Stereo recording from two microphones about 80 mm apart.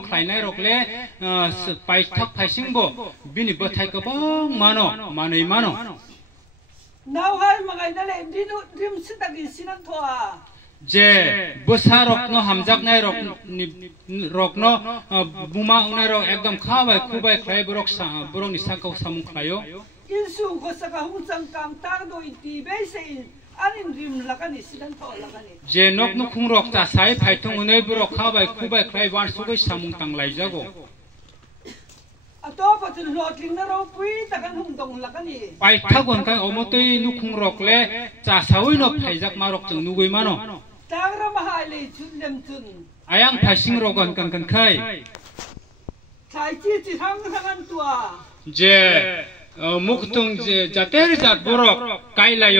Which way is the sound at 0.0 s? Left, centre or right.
Left.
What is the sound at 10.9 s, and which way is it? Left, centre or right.
A man's voice, left.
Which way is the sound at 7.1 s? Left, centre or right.
Centre.